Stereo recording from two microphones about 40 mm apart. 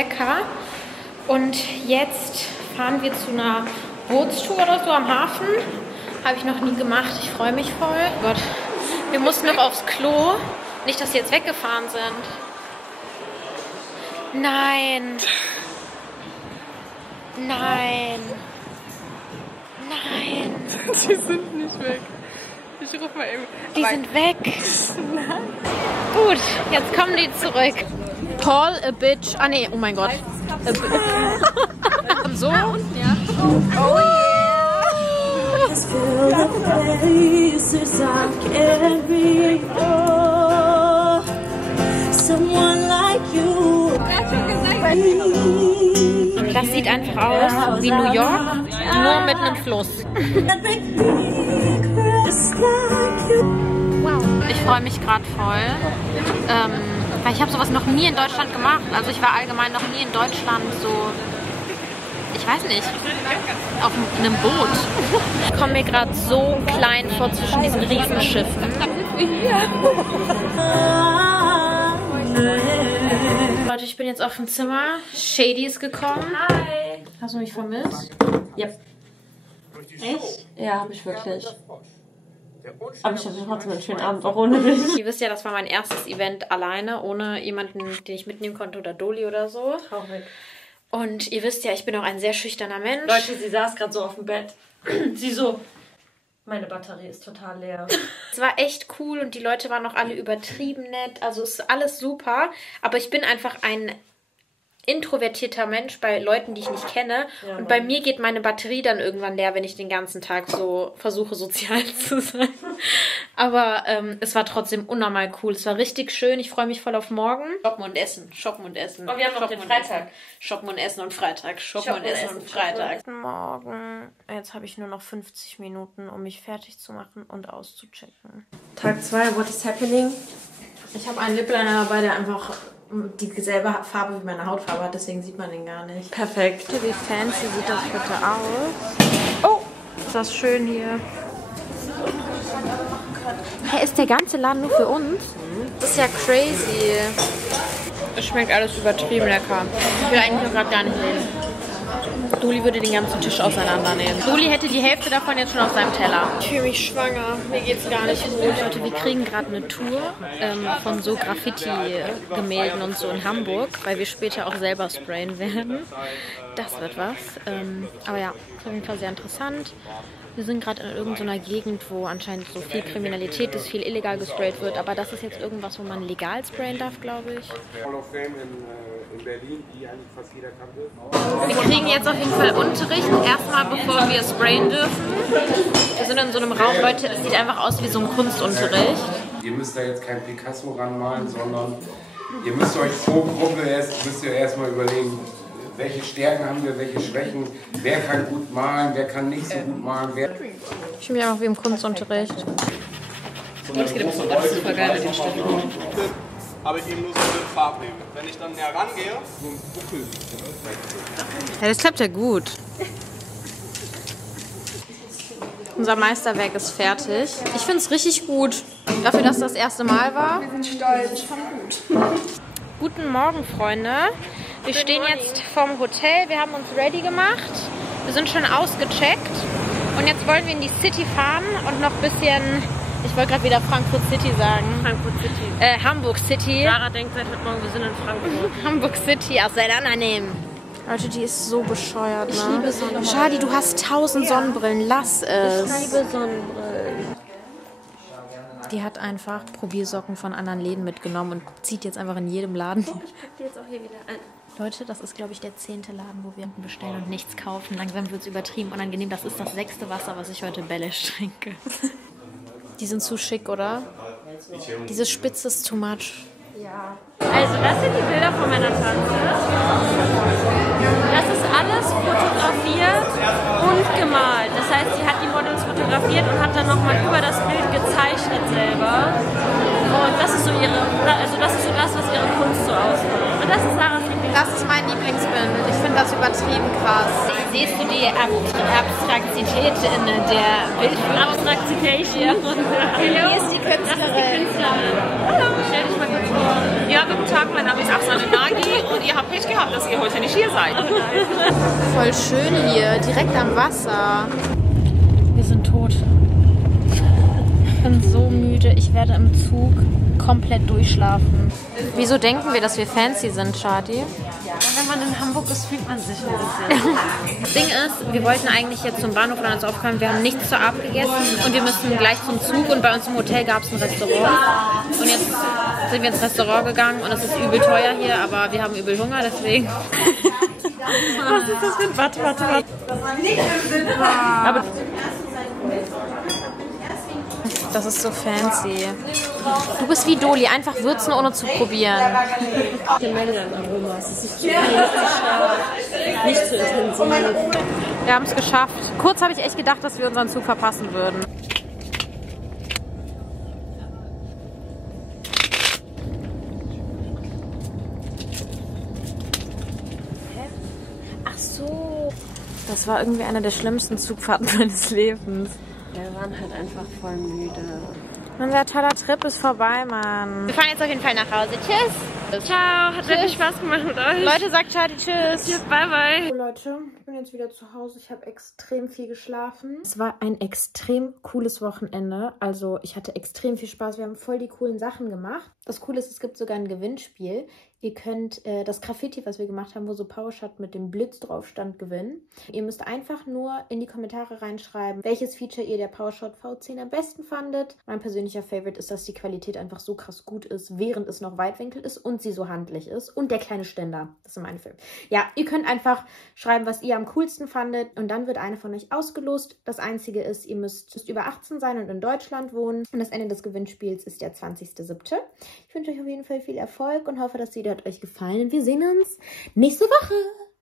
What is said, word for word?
Lecker. Und jetzt fahren wir zu einer Bootstour oder so am Hafen. Habe ich noch nie gemacht. Ich freue mich voll. Oh Gott. Wir mussten noch aufs Klo. Nicht, dass sie jetzt weggefahren sind. Nein. Nein. Nein. Die sind nicht weg. Ich ruf mal eben. Die Aber sind weg. Nein. Gut, jetzt kommen die zurück. Call a bitch. Ah ne, oh mein Gott. Und so. Ah, unten, ja. Oh yeah. Das sieht einfach aus wie New York, nur mit einem Fluss. Wow. Ich freue mich gerade voll, ähm, weil ich habe sowas noch nie in Deutschland gemacht. Also ich war allgemein noch nie in Deutschland so, ich weiß nicht, auf einem Boot. Ich komme mir gerade so klein vor zwischen diesen Riesenschiffen. Leute, ich bin jetzt auf dem Zimmer. Shady ist gekommen. Hi. Hast du mich vermisst? Ja. Echt? Ja, habe ich wirklich. Aber ich hatte trotzdem einen schönen Abend, auch ohne dich. Ihr wisst ja, das war mein erstes Event alleine, ohne jemanden, den ich mitnehmen konnte oder Doli oder so. Traurig. Und ihr wisst ja, ich bin auch ein sehr schüchterner Mensch. Leute, sie saß gerade so auf dem Bett. Sie so, meine Batterie ist total leer. Es war echt cool und die Leute waren auch alle übertrieben nett. Also es ist alles super. Aber ich bin einfach ein introvertierter Mensch bei Leuten, die ich nicht kenne. Ja, und bei mir geht meine Batterie dann irgendwann leer, wenn ich den ganzen Tag so versuche, sozial zu sein. Aber ähm, es war trotzdem unnormal cool. Es war richtig schön. Ich freue mich voll auf morgen. Shoppen und essen. Shoppen und essen. Und wir haben noch den Freitag. Shoppen und essen und Freitag. Shoppen und essen und Freitag. Morgen. Jetzt habe ich nur noch fünfzig Minuten, um mich fertig zu machen und auszuchecken. Tag zwei. What is happening? Ich habe einen Lip Liner dabei, der einfach dieselbe Farbe wie meine Hautfarbe hat, deswegen sieht man den gar nicht. Perfekt. Wie fancy sieht das bitte aus? Oh, ist das schön hier. Hä, hey, ist der ganze Laden nur für uns? Das ist ja crazy. Es schmeckt alles übertrieben lecker. Ich will eigentlich nur gerade gar nicht nehmen. Doli würde den ganzen Tisch auseinandernehmen. Doli hätte die Hälfte davon jetzt schon auf seinem Teller. Ich fühle mich schwanger. Mir geht's gar nicht gut. Leute, wir kriegen gerade eine Tour ähm, von so Graffiti-Gemälden und so in Hamburg, weil wir später auch selber sprayen werden. Das wird was. Ähm, aber ja, ist auf jeden Fall sehr interessant. Wir sind gerade in irgendeiner Gegend, wo anscheinend so viel Kriminalität ist, viel illegal gesprayt wird. Aber das ist jetzt irgendwas, wo man legal sprayen darf, glaube ich. In Berlin, die eigentlich fast jeder kannte. Wir kriegen jetzt auf jeden Fall Unterricht, erstmal bevor wir sprayen dürfen. Wir sind in so einem Raum, Leute, es sieht einfach aus wie so ein Kunstunterricht. Ihr müsst da jetzt kein Picasso ranmalen, sondern ihr müsst euch pro Gruppe erst, müsst ihr erstmal überlegen, welche Stärken haben wir, welche Schwächen, wer kann gut malen, wer kann nicht so gut malen. Wer ich fühle mich einfach wie im Kunstunterricht. Das geht immer so, das ist voll geil mit den Stiften. Habe ich eben nur so eine Farbnebel. Wenn ich dann näher rangehe, so ein Buckel. Ja, das klappt ja gut. Unser Meisterwerk ist fertig. Ich finde es richtig gut. Dafür, dass das das erste Mal war. Wir sind stolz. Schon gut. Guten Morgen, Freunde. Wir Good stehen morning. Jetzt vorm Hotel. Wir haben uns ready gemacht. Wir sind schon ausgecheckt. Und jetzt wollen wir in die City fahren und noch ein bisschen... Ich wollte gerade wieder Frankfurt City sagen. Frankfurt City. Äh, Hamburg City. Sarah denkt seit heute Morgen, wir sind in Frankfurt. Hamburg City auseinandernehmen. Leute, die ist so bescheuert, ne? Ich liebe Sonnenbrillen. Shadi, du hast tausend ja. Sonnenbrillen. Lass es. Ich liebe Sonnenbrillen. Die hat einfach Probiersocken von anderen Läden mitgenommen und zieht jetzt einfach in jedem Laden. Oh, ich pack die jetzt auch hier wieder ein. Leute, das ist, glaube ich, der zehnte Laden, wo wir bestellen und nichts kaufen. Langsam wird es übertrieben unangenehm. Das ist das sechste Wasser, was ich heute Bellisch trinke. Die sind zu schick, oder? Diese Spitze ist too much. Ja. Also das sind die Bilder von meiner Tante. Das ist alles fotografiert und gemalt. Das heißt, sie hat die Models fotografiert und hat dann nochmal über das Bild gezeichnet selber. Und das ist so ihre, also das ist so das, was ihre Kunst so ausmacht. Und das ist Sarahs Lieblingsbild. Das ist mein Lieblingsbild. Ich finde das übertrieben krass. Siehst du die Abstraktität in der Bildführung? Abstraktitation. Hier ist die Künstlerin. Das ist die Künstlerin. Hallo. Stell dich mal kurz vor. Ja, guten Tag, mein Name ist Afsaneh Nagi und ihr habt Pech gehabt, dass ihr heute nicht hier seid. Voll schön hier, direkt am Wasser. Wir sind tot. Ich bin so müde, ich werde im Zug komplett durchschlafen. Wieso denken wir, dass wir fancy sind, Shadi? Ja, wenn man in Hamburg ist, fühlt man sich ein bisschen. Das Ding ist, wir wollten eigentlich jetzt zum Bahnhof und uns aufkommen, wir haben nichts zur Abend gegessen und wir müssen gleich zum Zug und bei uns im Hotel gab es ein Restaurant. Und jetzt sind wir ins Restaurant gegangen und es ist übel teuer hier, aber wir haben übel Hunger, deswegen... Was ist das für ein Warte, warte, warte. Aber das ist so fancy. Du bist wie Doli, einfach würzen ohne zu probieren. Ich meine dann Aromas. Es ist so nicht so intensiv. Wir haben es geschafft. Kurz habe ich echt gedacht, dass wir unseren Zug verpassen würden. Ach so. Das war irgendwie eine der schlimmsten Zugfahrten meines Lebens. Wir waren halt einfach voll müde. Unser toller Trip ist vorbei, Mann. Wir fahren jetzt auf jeden Fall nach Hause. Tschüss. Ciao. Hat wirklich Spaß gemacht mit euch. Leute, sagt Shadi tschüss. Tschüss, bye, bye. So, Leute, ich bin jetzt wieder zu Hause. Ich habe extrem viel geschlafen. Es war ein extrem cooles Wochenende. Also, ich hatte extrem viel Spaß. Wir haben voll die coolen Sachen gemacht. Das Coole ist, es gibt sogar ein Gewinnspiel. Ihr könnt äh, das Graffiti, was wir gemacht haben, wo so Powershot mit dem Blitz drauf stand, gewinnen. Ihr müsst einfach nur in die Kommentare reinschreiben, welches Feature ihr der Powershot V zehn am besten fandet. Mein persönlicher Favorite ist, dass die Qualität einfach so krass gut ist, während es noch Weitwinkel ist und sie so handlich ist. Und der kleine Ständer. Das sind meine Favorite. Ja, ihr könnt einfach schreiben, was ihr am coolsten fandet und dann wird eine von euch ausgelost. Das Einzige ist, ihr müsst, müsst über achtzehn sein und in Deutschland wohnen. Und das Ende des Gewinnspiels ist der zwanzigste siebte Ich wünsche euch auf jeden Fall viel Erfolg und hoffe, dass ihr hat euch gefallen. Wir sehen uns nächste Woche.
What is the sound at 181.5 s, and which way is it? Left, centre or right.
Speech, centre.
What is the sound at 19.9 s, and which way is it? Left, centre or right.
A woman's voice, centre.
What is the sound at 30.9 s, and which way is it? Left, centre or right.
Speech, right.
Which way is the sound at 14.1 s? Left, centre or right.
Centre.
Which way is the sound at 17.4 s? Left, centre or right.
Centre.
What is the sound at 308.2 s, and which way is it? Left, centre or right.
Speech, centre.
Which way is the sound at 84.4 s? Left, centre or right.
Centre.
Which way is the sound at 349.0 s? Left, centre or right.
Left.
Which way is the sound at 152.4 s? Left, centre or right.
Centre.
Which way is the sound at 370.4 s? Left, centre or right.
Left.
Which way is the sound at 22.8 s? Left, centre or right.
Left.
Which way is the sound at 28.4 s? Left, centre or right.
Right.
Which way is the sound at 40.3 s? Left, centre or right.
Right.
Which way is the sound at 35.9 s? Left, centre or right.
Right.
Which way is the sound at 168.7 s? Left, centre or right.
Centre.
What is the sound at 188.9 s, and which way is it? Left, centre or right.
A man's voice, left.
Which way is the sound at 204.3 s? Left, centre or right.
Centre.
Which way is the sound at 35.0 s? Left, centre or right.
Centre.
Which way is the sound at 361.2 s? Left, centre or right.
Right.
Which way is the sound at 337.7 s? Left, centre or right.
Centre.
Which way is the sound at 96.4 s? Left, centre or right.
Centre.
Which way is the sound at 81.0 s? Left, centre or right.
Left.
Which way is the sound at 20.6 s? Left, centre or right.
Left.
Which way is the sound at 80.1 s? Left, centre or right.
Left.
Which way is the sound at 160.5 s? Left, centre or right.
Right.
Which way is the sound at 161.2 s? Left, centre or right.
Centre.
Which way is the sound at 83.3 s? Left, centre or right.
Left.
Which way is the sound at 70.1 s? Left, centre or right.
Right.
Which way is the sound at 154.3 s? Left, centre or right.
Left.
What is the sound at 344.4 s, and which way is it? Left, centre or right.
Speech, right.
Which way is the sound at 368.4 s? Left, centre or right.
Left.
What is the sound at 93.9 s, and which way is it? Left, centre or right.
Speech, centre.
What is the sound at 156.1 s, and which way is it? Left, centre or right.
A woman's voice, centre.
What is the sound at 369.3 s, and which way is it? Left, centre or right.
Speech, left.